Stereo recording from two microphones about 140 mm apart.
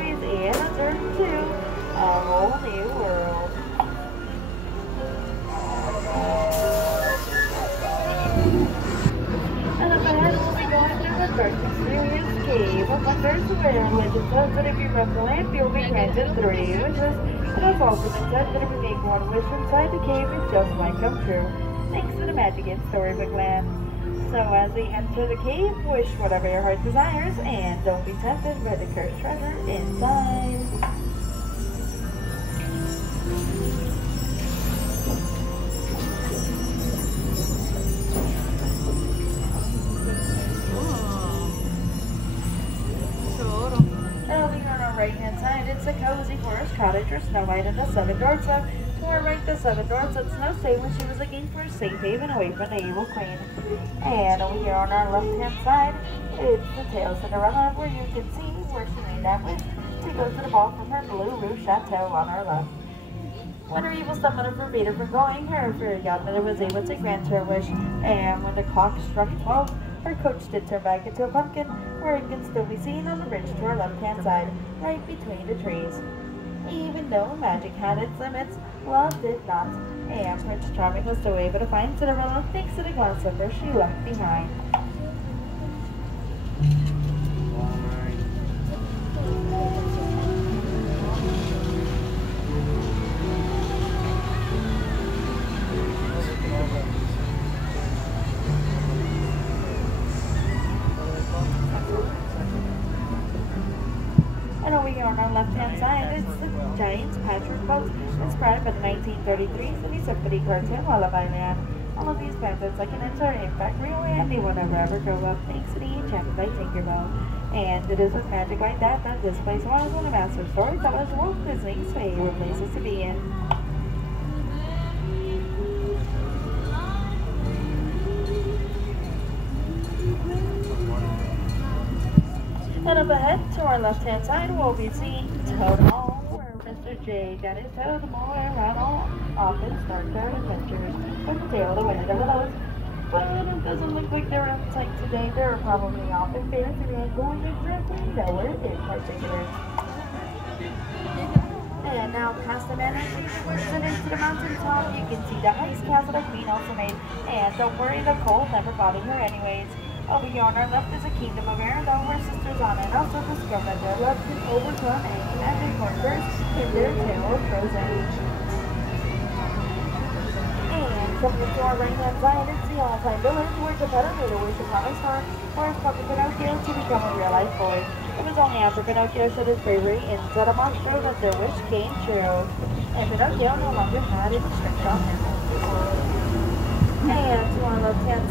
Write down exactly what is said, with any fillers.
Anna turn two, a whole new world. And up ahead we'll be going through the dark mysterious cave of Underswear, which it says that if you rub the lamp you'll be granted three wishes. It has also been said that if you make one wish inside the cave it just might come true. Thanks to the Magic in Storybook Land. So as we enter the cave, wish whatever your heart desires, and don't be tempted by the cursed treasure inside. Early on our right hand side, it's a cozy forest cottage where Snow White and the Seven Dwarfs live. To our right, the Seven Dwarfs let Snow stay when she was looking for a safe haven away from the evil queen. And over here on our left-hand side, it's the tale of Cinderella, where you can see where she made that wish to go to the ball from her Blue Roof Chateau on our left. When her evil stepmother forbade her from going, her fairy godmother was able to grant her wish. And when the clock struck twelve, her coach did turn back into a pumpkin, where it can still be seen on the bridge to our left-hand side, right between the trees. Even though magic had its limits, love did not, and Prince Charming was still able to find Cinderella thanks to the glass slipper she left behind. And over here on our left-hand side, it's the Giant's Patchwork Quilt, inspired by the nineteen thirty-three City Symphony cartoon Lullaby Land. All of these pamphlets I can enter in fact real and they will never ever grow up, thanks to the Enchanted by Tinkerbell. And it is with magic like that that this place was one of Master Storyteller's Walt Disney's favorite places to be in. And up ahead to our left-hand side, we'll be seeing Toad Hall, where Mister J got his toad all around all office dark-cloud adventures with the tale of the Wind of the Rose. But it doesn't look like they're on site today. They're probably off in Fantasyland going exactly nowhere in particular. And now past the manor and into the mountaintop, you can see the ice castle that Queen also made. And don't worry, the cold never bothered her anyways. Over here on our left is a kingdom of Arendelle, where Sisters Anna and Elsa discovered their love can overcome any magic wonders in their tale of Frozen. And coming to our right-hand side, it's the all-time village, where Geppetto made a wish upon a star for his puppet Pinocchio to become a real-life boy. It was only after Pinocchio showed his bravery in Zetamonstro that their wish came true, and Pinocchio no longer had any strength on him. And to our left-hand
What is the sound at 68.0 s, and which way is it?
A woman's voice, 60° right (ahead or behind).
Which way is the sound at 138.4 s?
55° right (ahead or behind).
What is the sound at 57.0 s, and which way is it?
Speech, 25° right (ahead or behind).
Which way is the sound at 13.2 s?
50° right (ahead or behind).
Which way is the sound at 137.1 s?
65° right (ahead or behind).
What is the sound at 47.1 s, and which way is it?
A woman's voice, 60° right (ahead or behind).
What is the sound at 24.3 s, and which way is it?
A woman's voice, 60° right (ahead or behind).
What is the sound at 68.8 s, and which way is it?
A woman's voice, 40° right (ahead or behind).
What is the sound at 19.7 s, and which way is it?
Speech, 50° right (ahead or behind).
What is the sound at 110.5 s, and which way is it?
Speech, 45° right (ahead or behind).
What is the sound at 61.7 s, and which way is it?
A woman's voice, 30° right (ahead or behind).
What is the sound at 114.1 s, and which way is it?
Speech, 55° right (ahead or behind).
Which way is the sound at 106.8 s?
50° right (ahead or behind).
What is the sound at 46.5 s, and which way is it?
Music, 60° right (ahead or behind).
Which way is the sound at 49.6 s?
70° right (ahead or behind).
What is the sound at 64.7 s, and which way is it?
A woman's voice, 30° right (ahead or behind).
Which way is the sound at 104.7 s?
50° right (ahead or behind).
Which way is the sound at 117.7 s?
60° right (ahead or behind).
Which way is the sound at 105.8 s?
65° right (ahead or behind).